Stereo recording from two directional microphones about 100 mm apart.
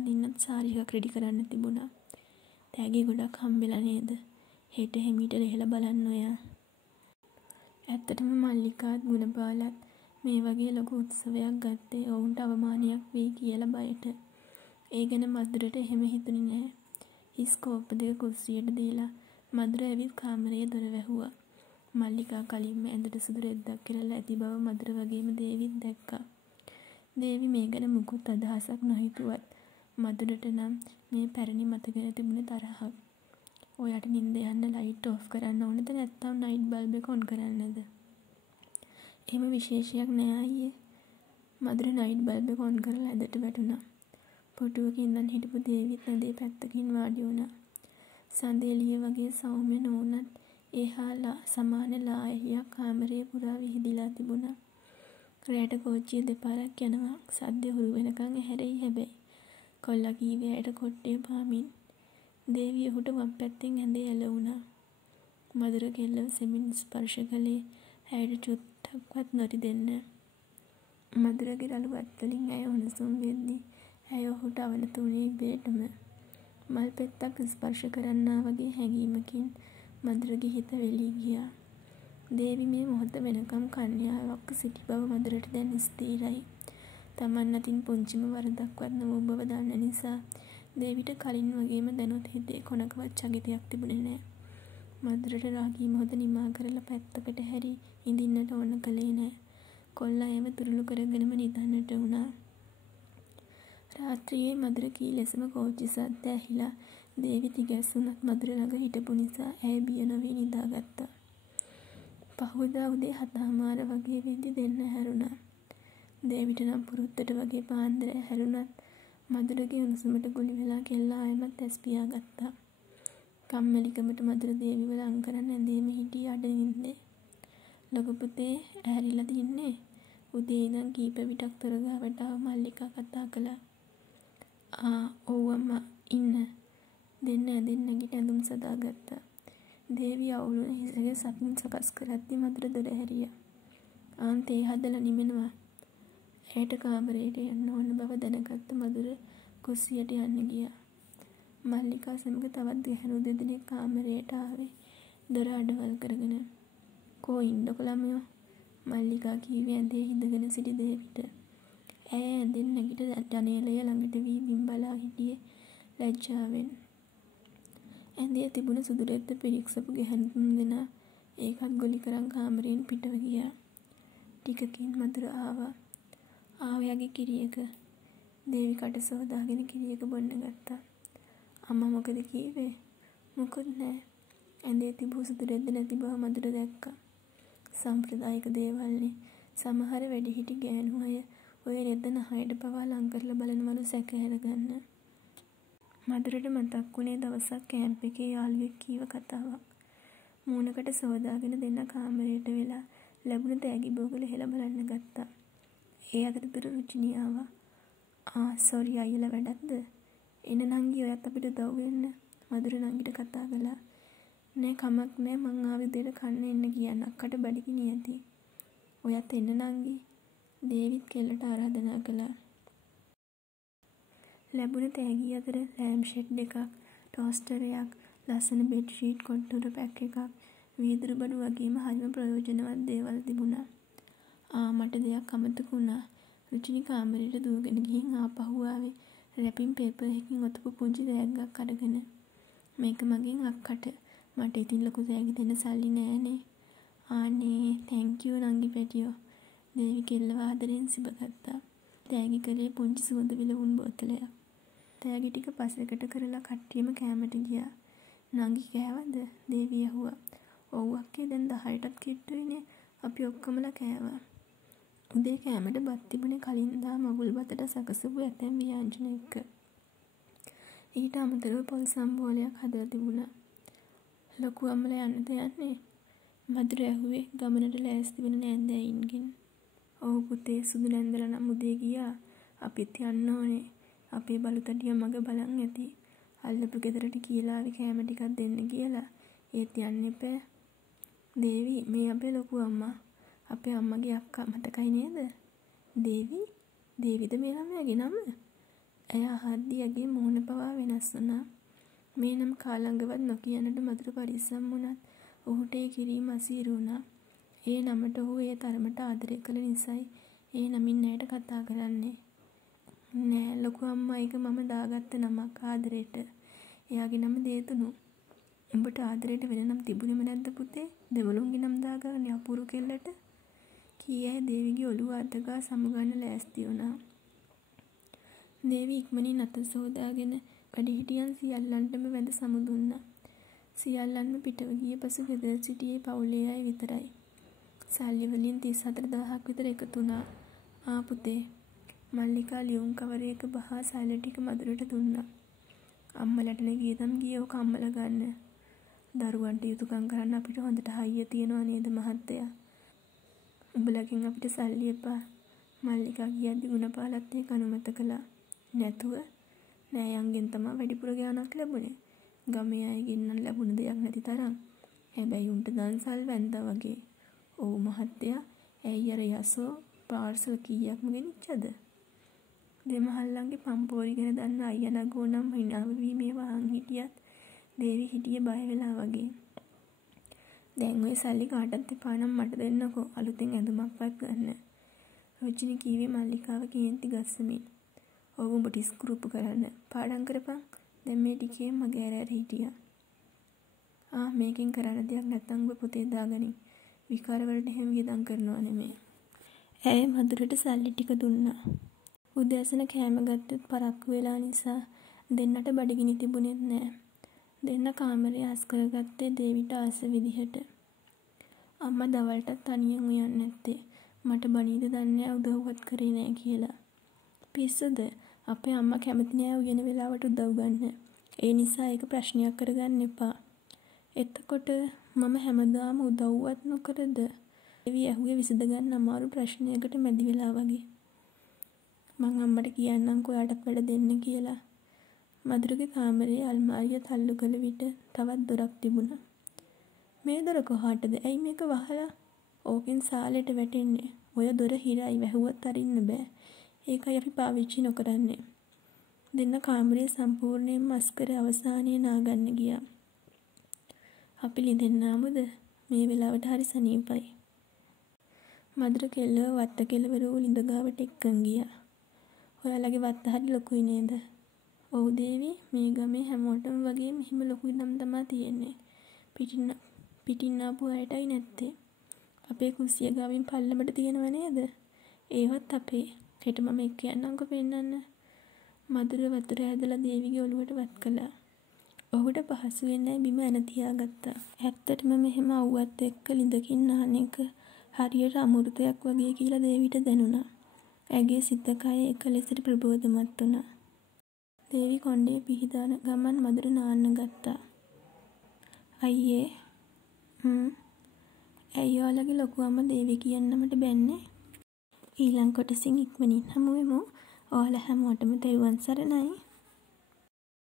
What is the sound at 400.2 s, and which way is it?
A woman's voice, 65° left (ahead or behind).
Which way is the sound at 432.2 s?
40° left (ahead or behind).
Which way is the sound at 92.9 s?
35° left (ahead or behind).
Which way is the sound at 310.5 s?
40° left (ahead or behind).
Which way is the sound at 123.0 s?
40° left (ahead or behind).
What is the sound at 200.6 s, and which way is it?
Speech, 25° left (ahead or behind).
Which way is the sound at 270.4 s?
30° left (ahead or behind).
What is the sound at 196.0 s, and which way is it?
Speech, 20° left (ahead or behind).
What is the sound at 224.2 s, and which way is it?
A woman's voice, 25° left (ahead or behind).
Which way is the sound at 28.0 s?
40° left (ahead or behind).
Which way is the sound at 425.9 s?
40° left (ahead or behind).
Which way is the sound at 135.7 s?
40° left (ahead or behind).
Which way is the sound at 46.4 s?
35° left (ahead or behind).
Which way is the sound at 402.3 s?
50° left (ahead or behind).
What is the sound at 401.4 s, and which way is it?
A woman's voice, 65° left (ahead or behind).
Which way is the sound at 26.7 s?
40° left (ahead or behind).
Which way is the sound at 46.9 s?
35° left (ahead or behind).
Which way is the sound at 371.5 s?
30° left (ahead or behind).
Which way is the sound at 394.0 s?
35° left (ahead or behind).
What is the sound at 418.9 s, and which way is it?
A woman's voice, 45° left (ahead or behind).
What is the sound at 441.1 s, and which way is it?
A woman's voice, 45° left (ahead or behind).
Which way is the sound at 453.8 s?
70° left (ahead or behind).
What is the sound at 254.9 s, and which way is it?
A woman's voice, 35° left (ahead or behind).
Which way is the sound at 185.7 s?
30° left (ahead or behind).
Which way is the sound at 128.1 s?
45° left (ahead or behind).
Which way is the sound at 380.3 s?
30° left (ahead or behind).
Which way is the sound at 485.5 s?
55° left (ahead or behind).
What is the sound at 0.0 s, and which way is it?
A woman's voice, 50° left (ahead or behind).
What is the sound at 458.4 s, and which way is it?
A woman's voice, 40° left (ahead or behind).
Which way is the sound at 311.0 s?
45° left (ahead or behind).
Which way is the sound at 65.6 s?
55° left (ahead or behind).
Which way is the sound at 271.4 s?
30° left (ahead or behind).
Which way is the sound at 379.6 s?
15° left (ahead or behind).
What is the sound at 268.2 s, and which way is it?
A woman's voice, 50° left (ahead or behind).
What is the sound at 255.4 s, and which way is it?
A woman's voice, 30° left (ahead or behind).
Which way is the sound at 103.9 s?
40° left (ahead or behind).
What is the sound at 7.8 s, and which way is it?
Speech, 40° left (ahead or behind).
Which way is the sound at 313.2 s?
35° left (ahead or behind).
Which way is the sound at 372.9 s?
25° left (ahead or behind).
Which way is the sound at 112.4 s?
35° left (ahead or behind).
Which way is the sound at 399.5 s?
90° left.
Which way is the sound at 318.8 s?
30° left (ahead or behind).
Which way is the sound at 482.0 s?
55° left (ahead or behind).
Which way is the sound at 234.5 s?
45° left (ahead or behind).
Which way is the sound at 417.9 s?
45° left (ahead or behind).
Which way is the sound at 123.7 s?
40° left (ahead or behind).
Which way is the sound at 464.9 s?
45° left (ahead or behind).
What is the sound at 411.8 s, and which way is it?
Speech, 40° left (ahead or behind).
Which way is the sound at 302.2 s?
35° left (ahead or behind).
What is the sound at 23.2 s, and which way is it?
A woman's voice, 40° left (ahead or behind).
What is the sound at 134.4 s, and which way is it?
Hiccup, 45° left (ahead or behind).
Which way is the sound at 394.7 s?
30° left (ahead or behind).